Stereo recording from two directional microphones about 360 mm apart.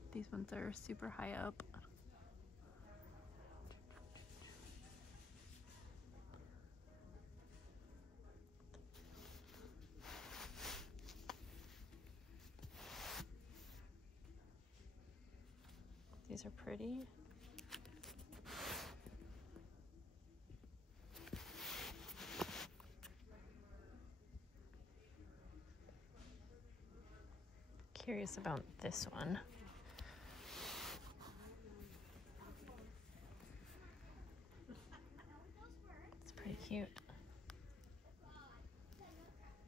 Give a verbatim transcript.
These ones are super high up. These are pretty. Curious about this one. It's pretty cute.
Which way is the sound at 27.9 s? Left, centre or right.
Centre.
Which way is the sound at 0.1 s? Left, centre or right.
Centre.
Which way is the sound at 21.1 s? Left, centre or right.
Centre.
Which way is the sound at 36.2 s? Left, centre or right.
Centre.